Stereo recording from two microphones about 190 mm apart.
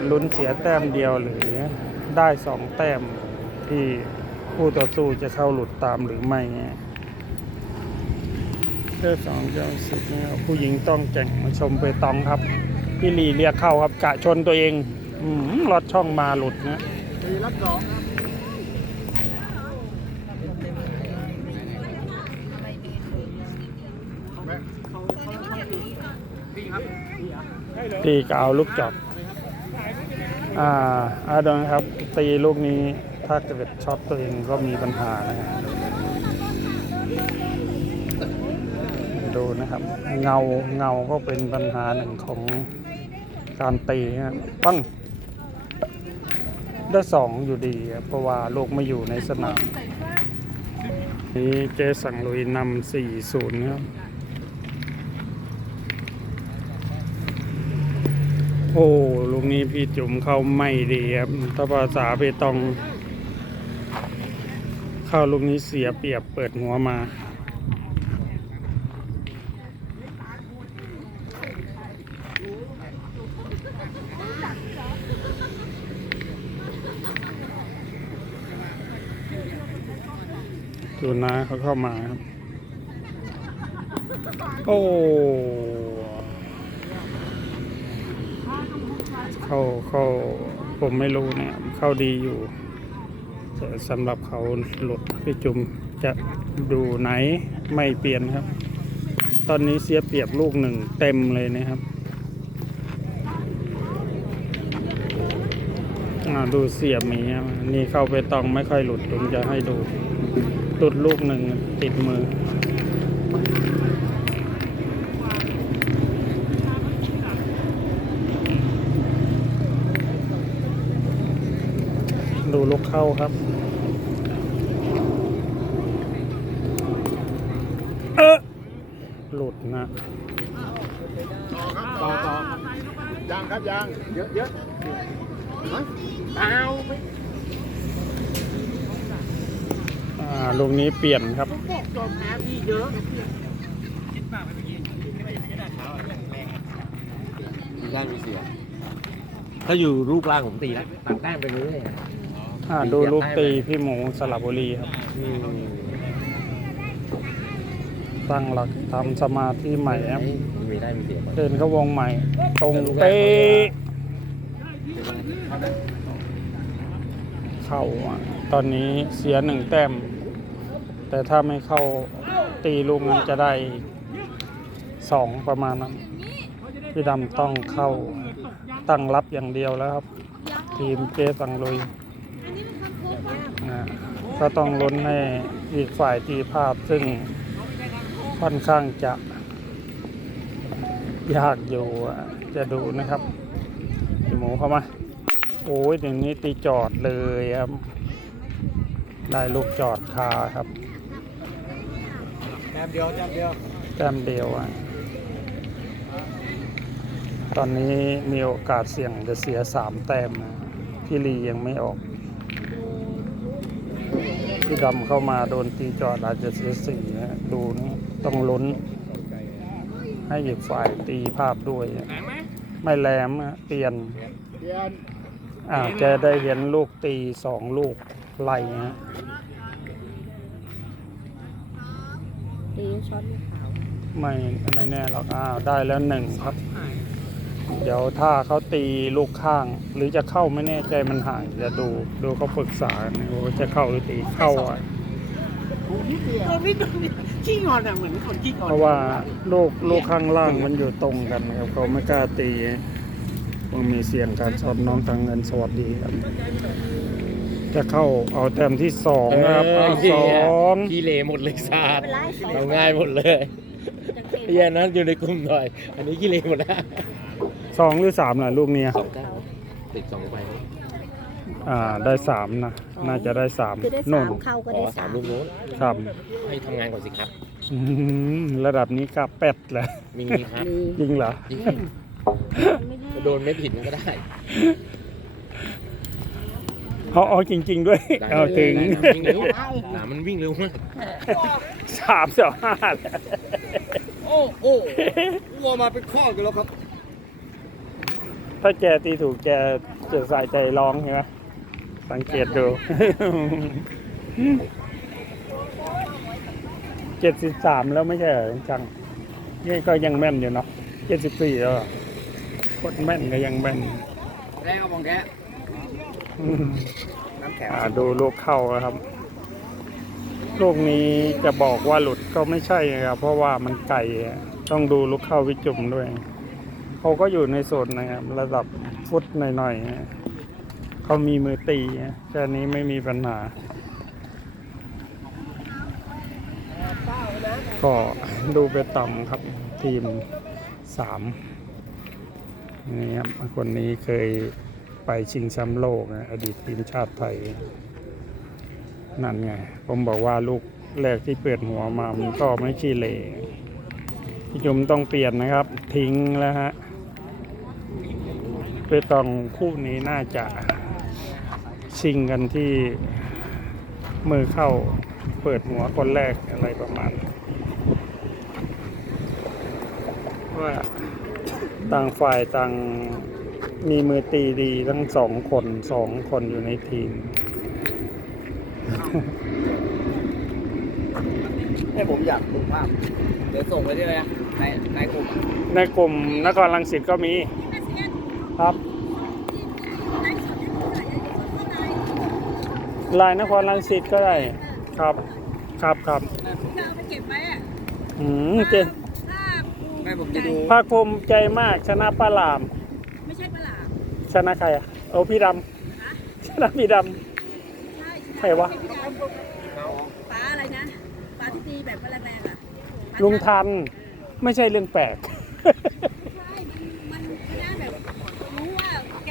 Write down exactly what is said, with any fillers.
ลุ้นเสียแต้มเดียวหรือได้สองแต้มที่คู่ต่อสู้จะเข้าหลุดตามหรือไม่เพื่อสองเจ้าสิบผู้หญิงต้องแข่งมาชมเปตองครับพี่ลีเรียกเข้าครับกะชนตัวเองลอดช่องมาหลุดนะรับสองพี่ก็เอาลูกจอบอ่าอาดอนครับตีลูกนี้ถ้าเกิดช็อตตัวเองก็มีปัญหานะดูนะครับเงาเงาก็เป็นปัญหาหนึ่งของการตีนะปั้งได้สองอยู่ดีเพราะว่าลูกไม่อยู่ในสนามนี้เจสังลุยนำสี่ศูนย์ครับโอ้ลูกนี้พี่จุ๋มเข้าไม่ดีครับถ้าภาษาเปตองเข้าลูกนี้เสียเปรียบเปิดหัวมาดูนะเขาเข้ามาครับโอ้เข้าเข้าผมไม่รู้เนี่ยเข้าดีอยู่แต่สำหรับเขาหลุดพี่จุ่มจะดูไหนไม่เปลี่ยนครับตอนนี้เสียเปรียบลูกหนึ่งเต็มเลยนะครับดูเสียบมีนี่เข้าไปตองไม่ค่อยหลุดผมจะให้ดูหลุดลูกหนึ่งติดมือดูลูกเข้าครับเออหลุดนะต่อต่อยังครับยังเยอะเยอะเอาไปอ่าลูกนี้เปลี่ยนครับเยอะย่างมีเสียถ้าอยู่รูปร่างผมตีแล้วตัดแต้มไปเลยอ่าดูลูกตีพี่หมูสระบุรีครับตั้งหลักทำสมาธิใหม่ครับเดินเข้าวงใหม่ตรงเป๊ะเข้าตอนนี้เสียหนึ่งแต้มแต่ถ้าไม่เข้าตีลูกนั้นจะได้สองประมาณนั้นพี่ดำต้องเข้าตั้งรับอย่างเดียวแล้วครับทีมเจสังลุยก็ต้องลุ้นให้อีกฝ่ายตีภาพซึ่งค่อนข้างจะยากอยู่จะดูนะครับพี่หมูเข้ามาโอ้ยเดี๋ยวนี้ตีจอดเลยครับได้ลูกจอดคาครับแต้มเดียวแต้มเดียวแต้มเดียวอ่ะตอนนี้มีโอกาสเสี่ยงจะเสียสามแต้มนะพี่ลียังไม่ออกพี่ดำเข้ามาโดนตีจอดอาจจะเสียสี่นะดูนี่ต้องลุ้นให้อีกฝ่ายตีภาพด้วยไม่แหลมเปลี่ยน อ่าจะได้เหรียญลูกตีสองลูกไล่ฮะตีช็อตลูกขาวไม่ไม่แน่หรอกอ้าวได้แล้วหนึ่งครับเดี๋ยวถ้าเขาตีลูกข้างหรือจะเข้าไม่แน่ใจมันห่างจะดูดูเขาปรึกษาว่าจะเข้าหรือตีเข้าอ่ะขี้งอนอ่ะเหมือนคนขี้งอนเพราะว่าลูกลูกข้างล่างมันอยู่ตรงกันครับเขาไม่กล้าตีมันมีเสี่ยงการช็อตน้องทางเงินสวัสดีครับจะเข้าเอาแต้มที่สองนะครับสองขี้เละหมดเลยศาสตร์เอาง่ายหมดเลยแย่นั้นอยู่ในกลุ่มหน่อยอันนี้ขี้เละหมดนะสองหรือสามน่ะลูกเนี้ยสองแต้มติดสองไปอ่าได้สามนะน่าจะได้สามโน่นเข้าก็ได้สามลูกโน้นครับให้ทำงานก่อนสิครับระดับนี้ก็แปดแหละมีครับจริงเหรอโดนไม่ผิดมันก็ได้เขาเอาจริงๆด้วยเอาถึงหนามันวิ่งเร็วมากสามสองห้าโอ้โอ้วัวมาเป็นข้อกันแล้วครับถ้าแกตีถูกแกจะใส่ใจร้องใช่ไหมสังเกตดูเจ็ดสิบสามแล้วไม่ใช่เหรอจังนี่ก็ยังแม่นอยู่เนาะเจ็ดสิบสี่แล้วโคตรแม่นก็ยังแม่นแรงเอาบองแกดูลูกเข้าครับลูกนี้จะบอกว่าหลุดก็ไม่ใช่ครับเพราะว่ามันไกลต้องดูลูกเข้าวิจุ่มด้วยเขาก็อยู่ในโซนนะครับระดับฟุตหน่อยๆเขามีมือตีแค่นี้ไม่มีปัญหาก็ดูไปต่ำครับทีมสามนี่ครับคนนี้เคยไปชิงแชมป์โลกนะอดีตทีมชาติไทยนั่นไงผมบอกว่าลูกแรกที่เปิดหัวมามันก็ไม่ขี้เหร่พี่จุ๋มต้องเปลี่ยนนะครับทิ้งแล้วฮะไปตองคู่นี้น่าจะชิงกันที่มือเข้าเปิดหัวคนแรกอะไรประมาณว่าต่างฝ่ายต่างมีมือตีดีทั้งสองคนสองคนอยู่ในทีมให้ผมอยากดูภาพเดี๋ยวส่งไปได้เลยในในกลุ่มในกลุ่มนครรังสิตก็มีครับลายนครรังสิตก็ได้ครับครับครับเอาไปเก็บไว้อ่ะอืมเจ๊แม่ผมจะดูภาคภูมิใจมากชนะปลาหลามไม่ใช่ปลาหลามชนะใครอ่ะโอ้พี่ดำชนะพี่ดำใครวะปลาอะไรนะปลาที่ตีแบบแรงๆอ่ะลุงทันไม่ใช่เรื่องแปลก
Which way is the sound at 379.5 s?
65° left (ahead or behind).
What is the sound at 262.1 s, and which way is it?
Speech, 70° left (ahead or behind).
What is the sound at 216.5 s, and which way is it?
Speech, 35° right (ahead or behind).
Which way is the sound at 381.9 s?
50° left (ahead or behind).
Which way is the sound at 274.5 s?
70° left (ahead or behind).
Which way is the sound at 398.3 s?
5° left (ahead or behind).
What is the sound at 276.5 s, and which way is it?
Speech, 50° right (ahead or behind).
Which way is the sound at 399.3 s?
55° left (ahead or behind).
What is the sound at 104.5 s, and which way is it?
Run, 35° right (ahead or behind).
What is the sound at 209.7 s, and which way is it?
Speech, 10° right (ahead or behind).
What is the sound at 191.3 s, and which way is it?
Speech, 5° right (ahead or behind).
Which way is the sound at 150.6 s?
50° left (ahead or behind).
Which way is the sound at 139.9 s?
15° left (ahead or behind).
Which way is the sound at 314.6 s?
70° left (ahead or behind).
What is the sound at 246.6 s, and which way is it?
Speech, 20° left (ahead or behind).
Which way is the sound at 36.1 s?
65° left (ahead or behind).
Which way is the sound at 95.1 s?
5° left (ahead or behind).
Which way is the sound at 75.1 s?
60° right (ahead or behind).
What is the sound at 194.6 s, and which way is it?
Speech, centre (ahead or behind).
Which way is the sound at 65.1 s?
5° right (ahead or behind).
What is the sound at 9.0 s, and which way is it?
Speech, 30° right (ahead or behind).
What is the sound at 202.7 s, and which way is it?
Speech, 60° left (ahead or behind).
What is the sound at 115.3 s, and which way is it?
Vehicle, 45° left (ahead or behind).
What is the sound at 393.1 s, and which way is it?
Speech, 15° left (ahead or behind).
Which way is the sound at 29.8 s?
60° left (ahead or behind).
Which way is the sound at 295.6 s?
75° left (ahead or behind).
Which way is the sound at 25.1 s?
45° left (ahead or behind).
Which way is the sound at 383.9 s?
70° left (ahead or behind).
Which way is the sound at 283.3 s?
50° right (ahead or behind).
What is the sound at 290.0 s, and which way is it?
Speech, 55° right (ahead or behind).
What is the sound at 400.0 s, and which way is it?
Speech, 65° left (ahead or behind).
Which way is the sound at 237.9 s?
Centre (ahead or behind).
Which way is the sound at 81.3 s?
Centre (ahead or behind).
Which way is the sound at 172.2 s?
40° right (ahead or behind).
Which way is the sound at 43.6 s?
5° left (ahead or behind).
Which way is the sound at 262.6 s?
40° right (ahead or behind).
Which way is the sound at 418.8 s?
55° left (ahead or behind).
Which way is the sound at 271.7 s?
5° left (ahead or behind).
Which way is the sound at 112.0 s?
15° left (ahead or behind).